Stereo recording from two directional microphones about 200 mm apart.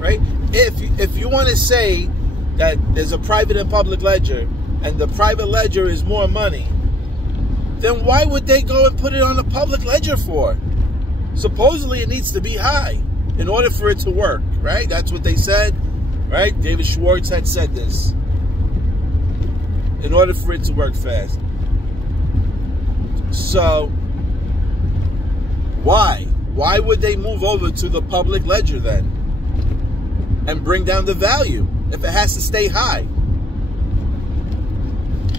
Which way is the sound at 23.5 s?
25° right (ahead or behind).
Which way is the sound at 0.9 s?
25° right (ahead or behind).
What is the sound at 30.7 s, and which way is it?
A man's voice, 25° right (ahead or behind).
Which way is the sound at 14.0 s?
25° right (ahead or behind).